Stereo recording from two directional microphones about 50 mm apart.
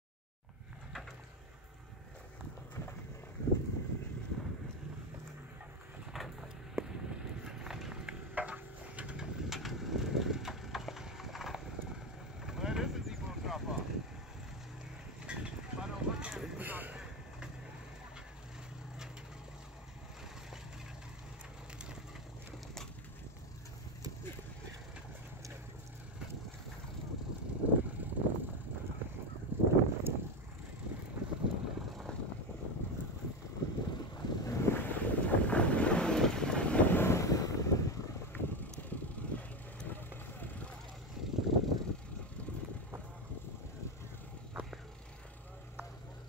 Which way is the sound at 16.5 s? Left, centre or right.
Right.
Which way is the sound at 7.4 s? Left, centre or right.
Centre.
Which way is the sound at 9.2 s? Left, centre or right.
Centre.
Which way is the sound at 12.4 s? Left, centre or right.
Centre.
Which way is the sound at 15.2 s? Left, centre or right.
Right.